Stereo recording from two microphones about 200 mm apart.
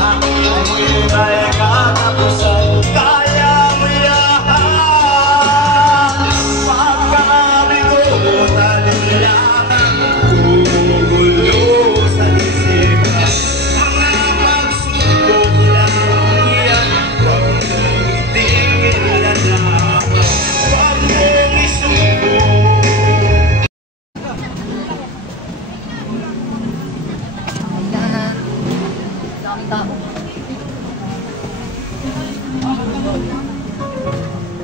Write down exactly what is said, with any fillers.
Tao.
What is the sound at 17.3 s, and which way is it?
Music, 60° right (ahead or behind).